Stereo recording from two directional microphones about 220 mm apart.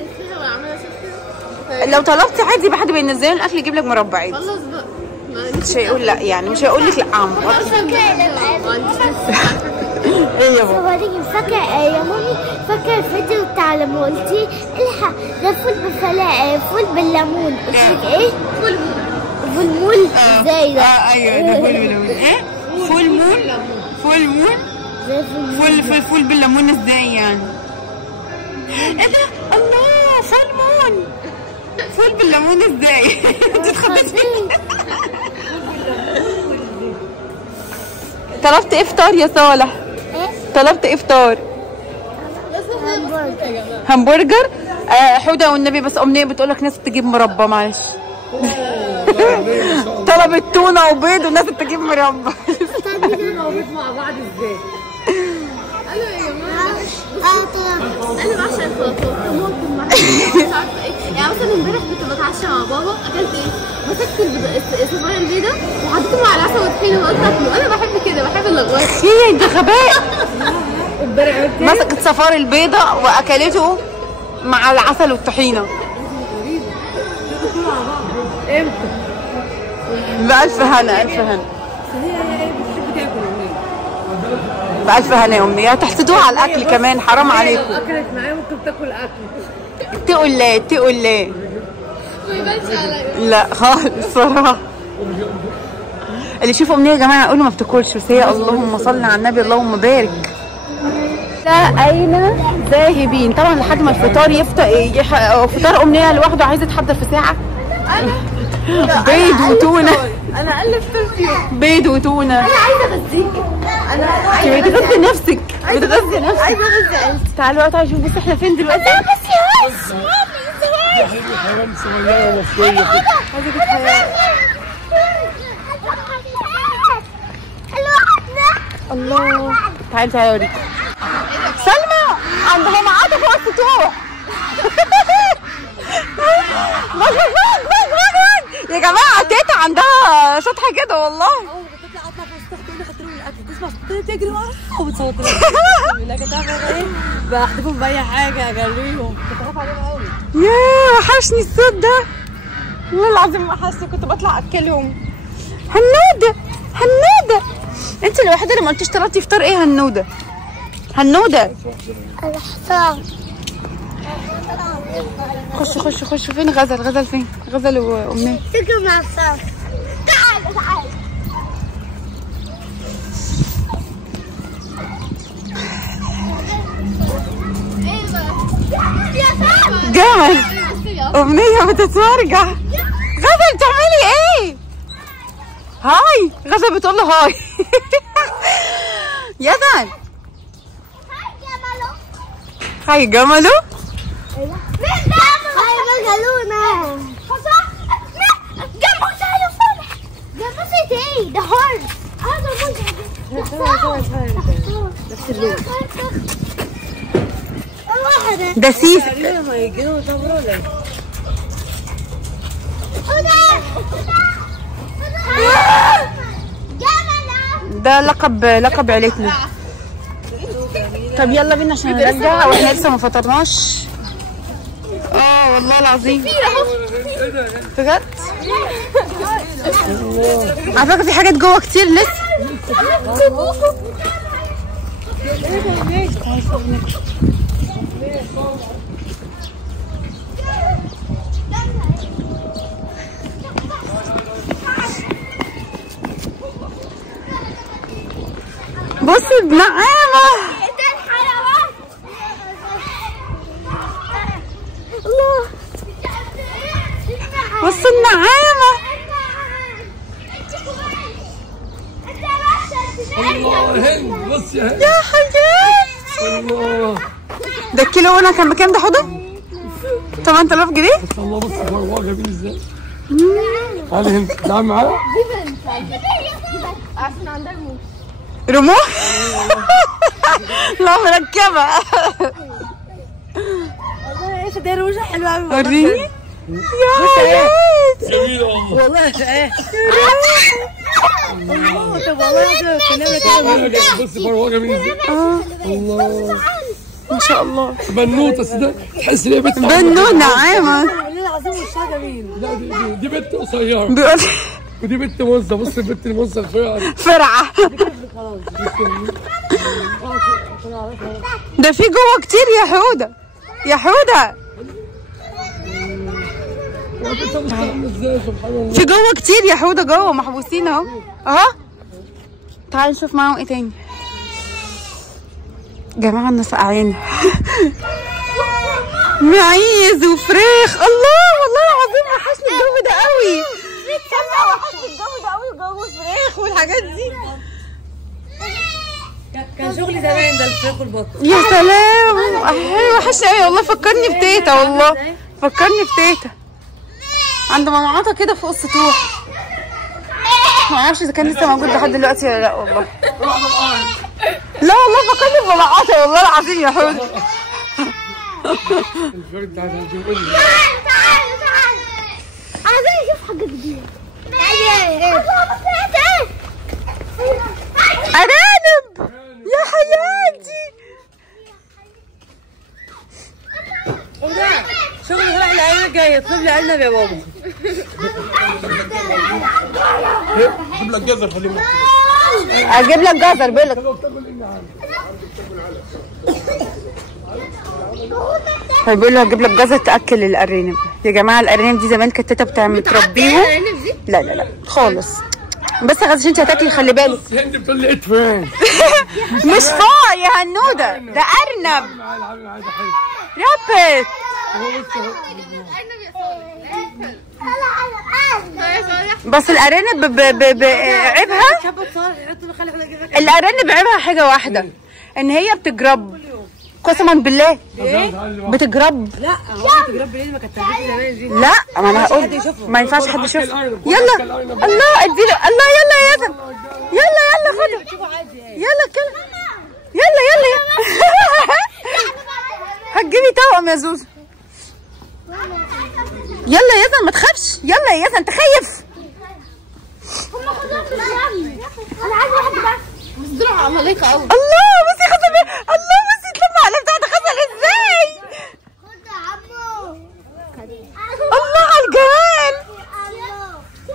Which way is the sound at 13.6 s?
5° right (ahead or behind).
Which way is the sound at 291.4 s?
50° left (ahead or behind).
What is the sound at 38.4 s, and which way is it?
A woman's voice, centre (ahead or behind).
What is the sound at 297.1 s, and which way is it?
A woman's voice, 15° right (ahead or behind).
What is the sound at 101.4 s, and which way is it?
Speech, centre (ahead or behind).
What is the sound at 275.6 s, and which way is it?
Children playing, 20° left (ahead or behind).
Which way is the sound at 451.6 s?
Centre (ahead or behind).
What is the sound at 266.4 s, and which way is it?
A child's voice, centre (ahead or behind).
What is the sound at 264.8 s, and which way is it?
Speech, 15° right (ahead or behind).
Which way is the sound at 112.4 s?
10° right (ahead or behind).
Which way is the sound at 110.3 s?
10° right (ahead or behind).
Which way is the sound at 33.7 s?
35° left (ahead or behind).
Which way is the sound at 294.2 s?
45° right (ahead or behind).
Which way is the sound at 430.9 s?
10° right (ahead or behind).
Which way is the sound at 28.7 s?
35° left (ahead or behind).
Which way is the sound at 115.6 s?
10° right (ahead or behind).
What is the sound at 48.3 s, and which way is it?
A man's voice, 5° right (ahead or behind).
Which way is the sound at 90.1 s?
Centre (ahead or behind).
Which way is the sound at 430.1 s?
5° right (ahead or behind).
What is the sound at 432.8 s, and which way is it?
Music, 10° right (ahead or behind).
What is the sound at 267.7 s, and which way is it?
A woman's voice, 15° right (ahead or behind).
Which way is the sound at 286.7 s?
10° right (ahead or behind).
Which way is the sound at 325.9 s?
10° right (ahead or behind).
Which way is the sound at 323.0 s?
5° left (ahead or behind).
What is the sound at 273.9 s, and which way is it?
A woman's voice, 20° right (ahead or behind).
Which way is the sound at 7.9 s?
35° left (ahead or behind).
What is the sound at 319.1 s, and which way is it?
Speech, 15° right (ahead or behind).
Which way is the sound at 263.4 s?
45° right (ahead or behind).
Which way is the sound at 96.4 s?
5° right (ahead or behind).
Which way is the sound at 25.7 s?
35° left (ahead or behind).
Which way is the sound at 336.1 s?
25° right (ahead or behind).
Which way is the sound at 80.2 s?
15° right (ahead or behind).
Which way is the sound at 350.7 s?
20° right (ahead or behind).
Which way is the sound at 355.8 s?
20° right (ahead or behind).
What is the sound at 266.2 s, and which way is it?
Children playing, 15° right (ahead or behind).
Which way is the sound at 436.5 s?
15° right (ahead or behind).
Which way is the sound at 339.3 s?
50° right (ahead or behind).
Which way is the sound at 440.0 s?
15° right (ahead or behind).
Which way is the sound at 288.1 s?
30° right (ahead or behind).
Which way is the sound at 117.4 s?
5° left (ahead or behind).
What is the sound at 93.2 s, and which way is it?
Speech, 10° right (ahead or behind).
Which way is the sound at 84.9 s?
10° right (ahead or behind).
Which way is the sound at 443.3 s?
40° right (ahead or behind).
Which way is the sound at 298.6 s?
30° right (ahead or behind).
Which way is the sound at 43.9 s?
5° right (ahead or behind).